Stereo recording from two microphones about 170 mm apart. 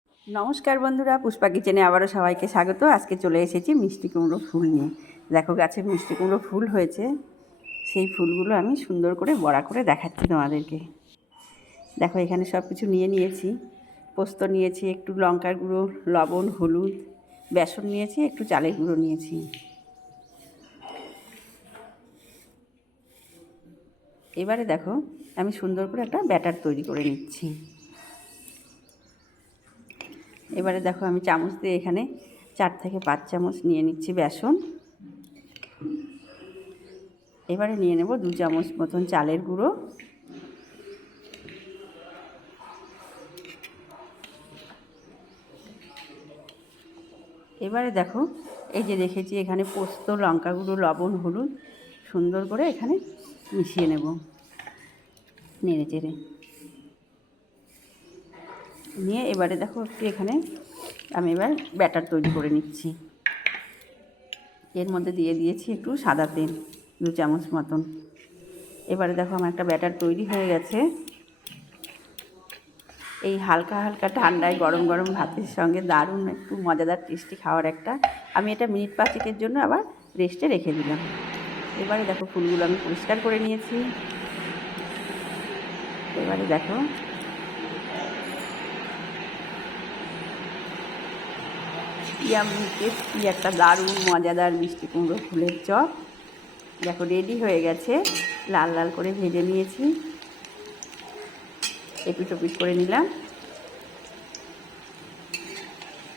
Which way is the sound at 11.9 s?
Centre (ahead or behind).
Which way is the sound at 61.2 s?
5° right (ahead or behind).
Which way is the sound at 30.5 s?
Centre (ahead or behind).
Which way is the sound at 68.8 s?
Centre (ahead or behind).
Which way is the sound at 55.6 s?
5° left (ahead or behind).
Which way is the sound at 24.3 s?
Centre (ahead or behind).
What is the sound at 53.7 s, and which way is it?
Speech, 50° left (ahead or behind).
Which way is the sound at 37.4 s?
Centre (ahead or behind).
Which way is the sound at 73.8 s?
5° right (ahead or behind).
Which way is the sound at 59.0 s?
5° left (ahead or behind).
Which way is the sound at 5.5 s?
10° right (ahead or behind).